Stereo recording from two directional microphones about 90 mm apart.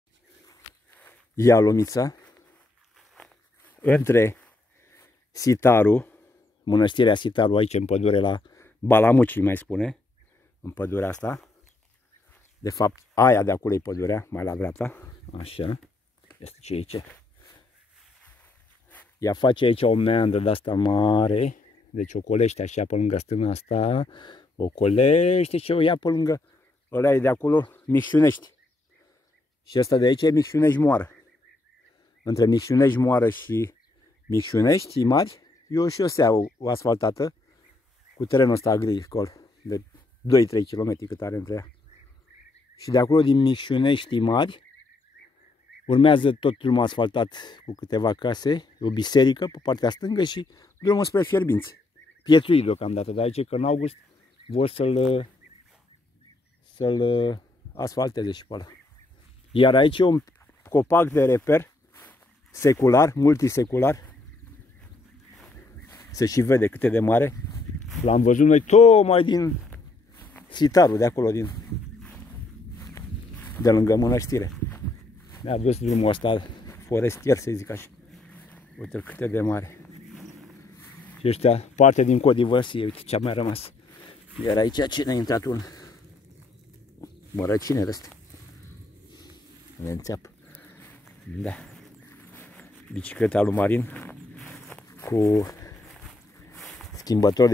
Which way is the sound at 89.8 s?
40° left (ahead or behind).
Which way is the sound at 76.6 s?
30° left (ahead or behind).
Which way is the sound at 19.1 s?
40° left (ahead or behind).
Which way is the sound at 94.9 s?
30° left (ahead or behind).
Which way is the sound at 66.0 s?
40° left (ahead or behind).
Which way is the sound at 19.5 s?
80° left.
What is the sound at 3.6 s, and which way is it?
Speech, 20° left (ahead or behind).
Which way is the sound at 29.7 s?
50° left (ahead or behind).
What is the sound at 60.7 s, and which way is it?
Speech, 25° left (ahead or behind).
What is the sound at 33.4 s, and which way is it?
Speech, 25° left (ahead or behind).